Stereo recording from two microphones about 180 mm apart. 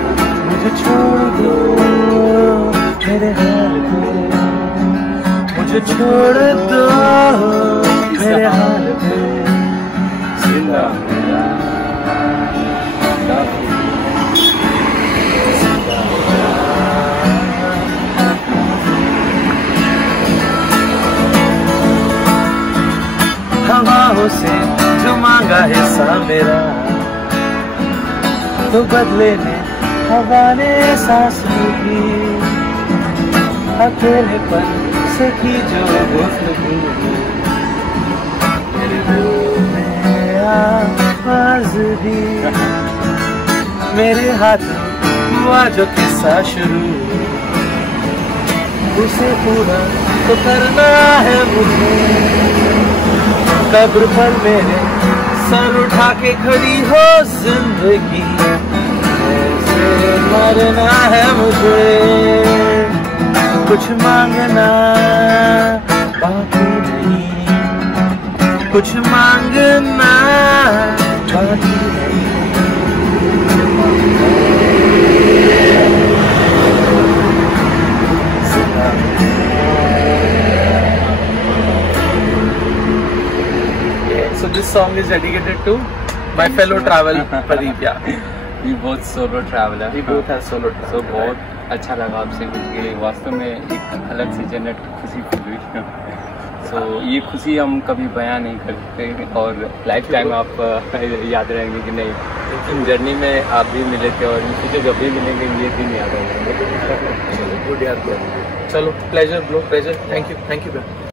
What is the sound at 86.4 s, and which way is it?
A man's voice, 5° left (ahead or behind).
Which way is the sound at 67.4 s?
Centre (ahead or behind).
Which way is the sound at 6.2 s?
5° left (ahead or behind).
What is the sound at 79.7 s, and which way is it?
Vehicle, 55° right (ahead or behind).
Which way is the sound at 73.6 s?
55° right (ahead or behind).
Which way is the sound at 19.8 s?
55° right (ahead or behind).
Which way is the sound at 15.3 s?
55° right (ahead or behind).